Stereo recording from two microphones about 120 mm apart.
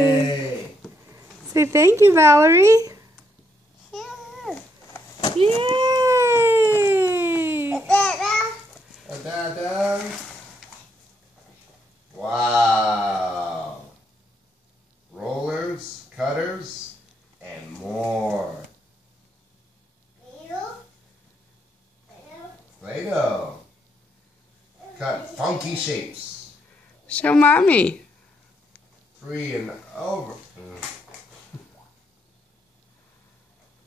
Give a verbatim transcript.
Yay. Say thank you, Valerie. Yay! Wow! Rollers, cutters, and more. Play-Doh. Cut funky shapes. Show Mommy. Three and over. Mm.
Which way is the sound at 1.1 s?
25° right (ahead or behind).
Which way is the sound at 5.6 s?
40° right (ahead or behind).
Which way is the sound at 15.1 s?
Centre (ahead or behind).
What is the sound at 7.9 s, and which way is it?
Babbling, 10° left (ahead or behind).